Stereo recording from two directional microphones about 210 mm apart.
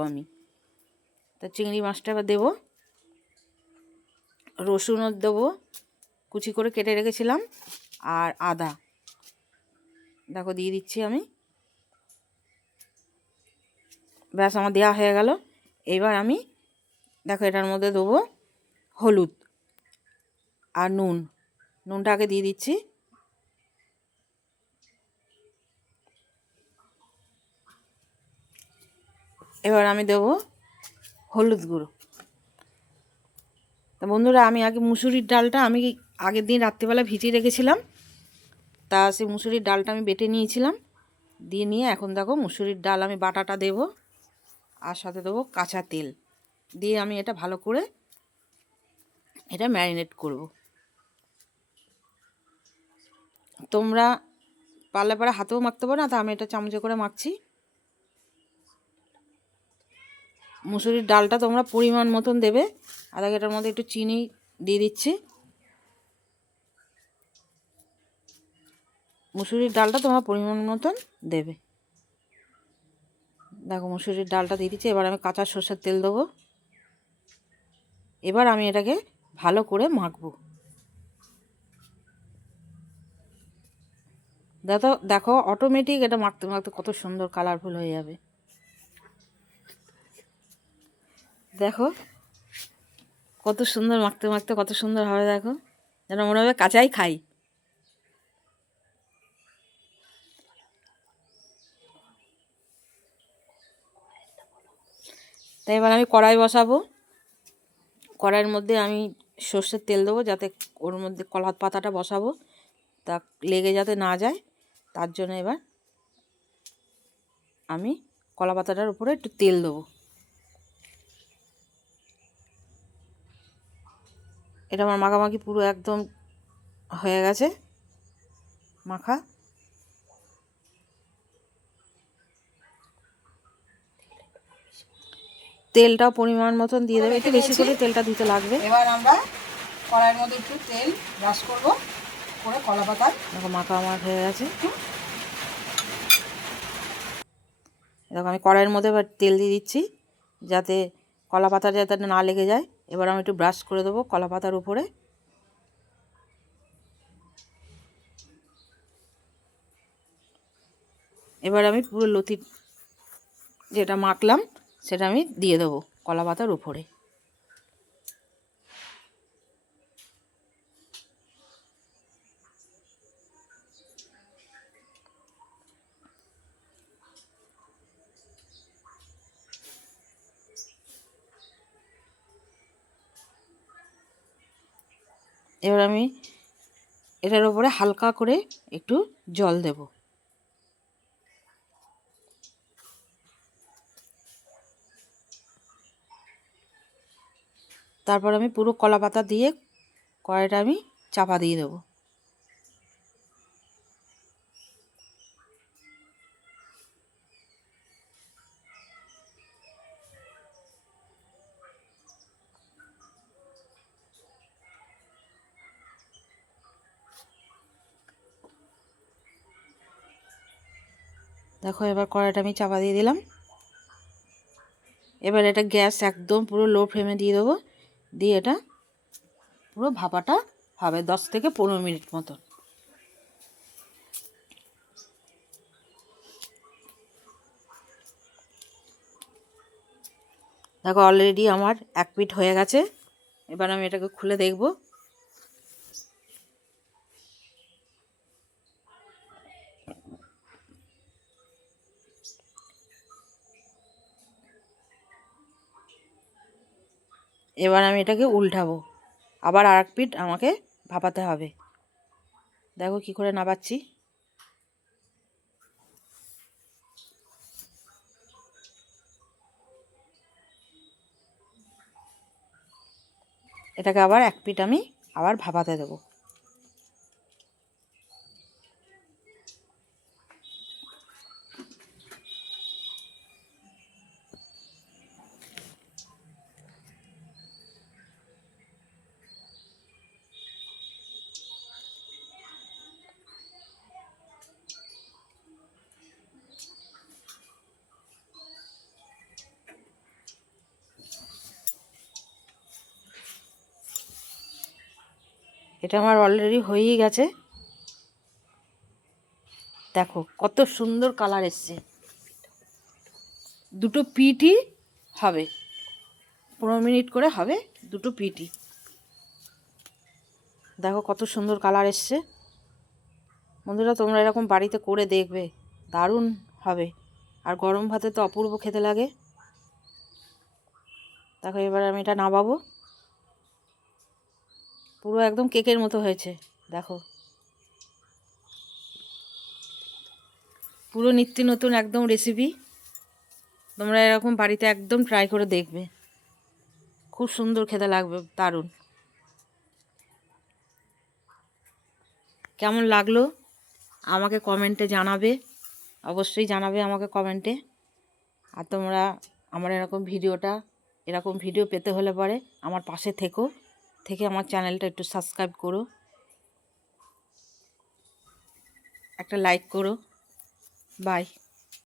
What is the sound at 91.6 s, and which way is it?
A woman's voice, 5° right (ahead or behind).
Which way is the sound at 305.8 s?
5° right (ahead or behind).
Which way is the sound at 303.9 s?
20° left (ahead or behind).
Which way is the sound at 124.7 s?
Centre (ahead or behind).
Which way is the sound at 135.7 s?
Centre (ahead or behind).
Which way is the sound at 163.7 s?
Centre (ahead or behind).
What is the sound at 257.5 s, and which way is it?
Speech, centre (ahead or behind).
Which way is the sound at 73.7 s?
5° right (ahead or behind).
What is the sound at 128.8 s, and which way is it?
A woman's voice, 5° right (ahead or behind).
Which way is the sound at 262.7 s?
5° right (ahead or behind).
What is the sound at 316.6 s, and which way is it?
Speech, 10° right (ahead or behind).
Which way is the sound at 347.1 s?
5° right (ahead or behind).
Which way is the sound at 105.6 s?
Centre (ahead or behind).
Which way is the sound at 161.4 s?
Centre (ahead or behind).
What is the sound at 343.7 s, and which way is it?
Speech, centre (ahead or behind).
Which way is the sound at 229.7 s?
5° right (ahead or behind).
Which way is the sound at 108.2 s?
Centre (ahead or behind).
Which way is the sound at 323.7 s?
5° right (ahead or behind).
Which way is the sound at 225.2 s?
5° right (ahead or behind).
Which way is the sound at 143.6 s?
Centre (ahead or behind).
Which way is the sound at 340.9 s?
Centre (ahead or behind).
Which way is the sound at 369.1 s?
Centre (ahead or behind).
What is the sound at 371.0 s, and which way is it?
A woman's voice, centre (ahead or behind).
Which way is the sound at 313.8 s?
5° right (ahead or behind).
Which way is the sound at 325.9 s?
5° right (ahead or behind).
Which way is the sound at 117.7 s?
Centre (ahead or behind).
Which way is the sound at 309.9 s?
5° right (ahead or behind).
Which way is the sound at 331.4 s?
5° right (ahead or behind).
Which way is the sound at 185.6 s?
5° right (ahead or behind).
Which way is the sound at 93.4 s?
Centre (ahead or behind).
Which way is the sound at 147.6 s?
Centre (ahead or behind).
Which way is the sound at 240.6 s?
Centre (ahead or behind).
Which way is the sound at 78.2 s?
5° right (ahead or behind).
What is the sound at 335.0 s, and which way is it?
Speech, 5° right (ahead or behind).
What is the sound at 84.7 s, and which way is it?
Speech, 5° right (ahead or behind).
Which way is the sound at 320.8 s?
Centre (ahead or behind).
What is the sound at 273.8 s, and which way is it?
Speech, 5° right (ahead or behind).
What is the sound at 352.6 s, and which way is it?
A woman's voice, centre (ahead or behind).